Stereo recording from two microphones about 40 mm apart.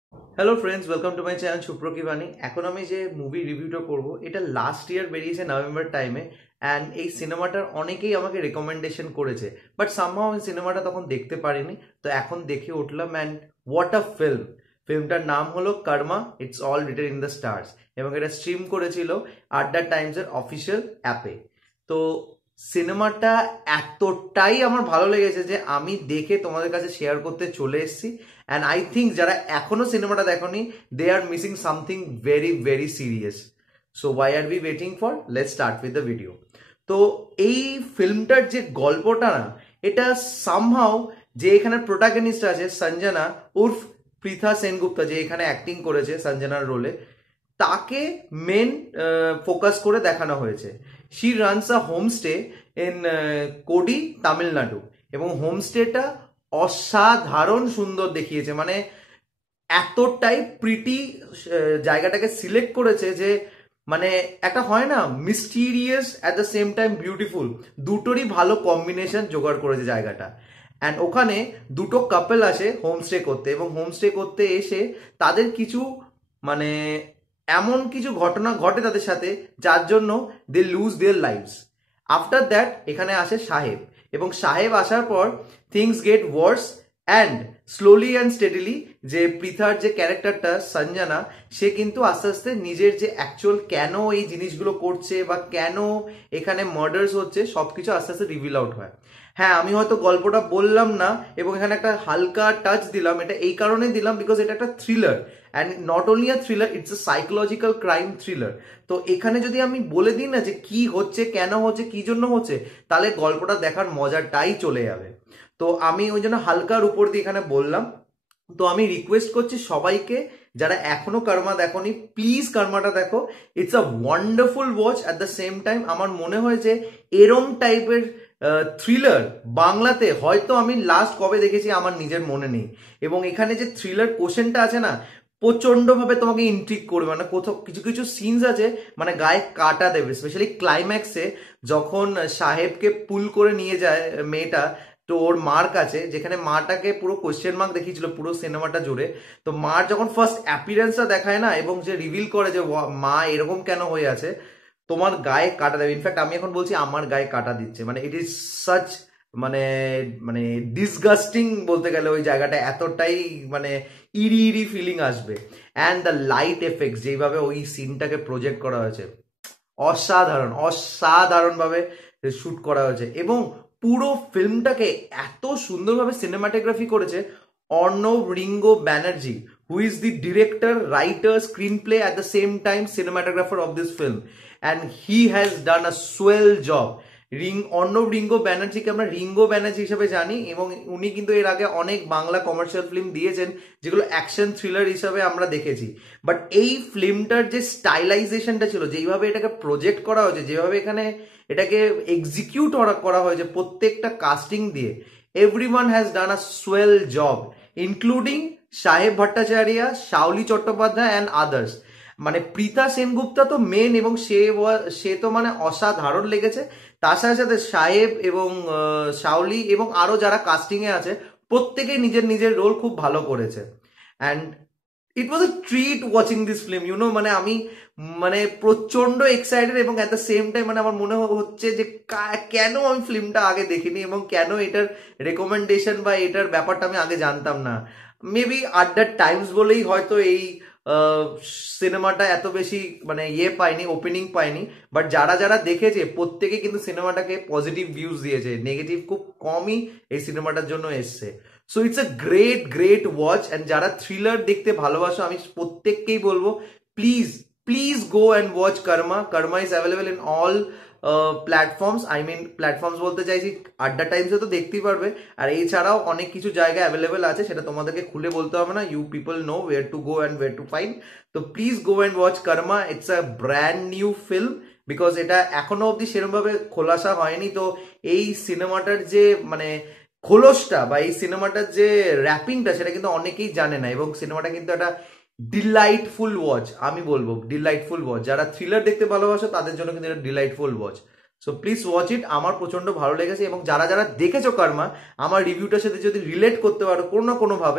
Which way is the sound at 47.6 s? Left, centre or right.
Right.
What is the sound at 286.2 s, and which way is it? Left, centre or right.
A man's voice, right.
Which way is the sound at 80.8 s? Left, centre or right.
Right.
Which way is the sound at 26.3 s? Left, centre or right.
Right.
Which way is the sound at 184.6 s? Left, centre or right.
Centre.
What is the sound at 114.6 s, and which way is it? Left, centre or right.
Speech, right.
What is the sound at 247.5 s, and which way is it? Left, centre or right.
Speech, centre.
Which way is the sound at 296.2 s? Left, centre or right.
Centre.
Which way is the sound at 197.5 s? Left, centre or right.
Right.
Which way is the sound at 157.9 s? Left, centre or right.
Centre.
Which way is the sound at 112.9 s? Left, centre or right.
Right.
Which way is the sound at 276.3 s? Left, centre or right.
Right.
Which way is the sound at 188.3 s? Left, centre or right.
Centre.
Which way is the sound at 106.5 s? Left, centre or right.
Centre.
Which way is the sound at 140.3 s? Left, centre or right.
Right.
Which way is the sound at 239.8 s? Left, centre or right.
Right.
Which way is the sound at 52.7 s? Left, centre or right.
Right.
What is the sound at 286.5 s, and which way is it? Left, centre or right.
Speech, centre.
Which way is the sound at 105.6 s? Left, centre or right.
Right.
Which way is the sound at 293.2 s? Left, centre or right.
Right.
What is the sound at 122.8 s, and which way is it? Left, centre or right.
Speech, right.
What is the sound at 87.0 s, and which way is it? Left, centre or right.
Speech, right.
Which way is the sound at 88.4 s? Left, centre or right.
Centre.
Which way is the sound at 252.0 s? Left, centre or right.
Centre.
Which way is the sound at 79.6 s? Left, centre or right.
Right.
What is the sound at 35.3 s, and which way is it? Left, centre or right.
Speech, centre.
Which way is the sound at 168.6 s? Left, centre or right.
Right.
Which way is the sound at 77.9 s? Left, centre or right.
Centre.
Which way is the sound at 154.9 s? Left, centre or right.
Centre.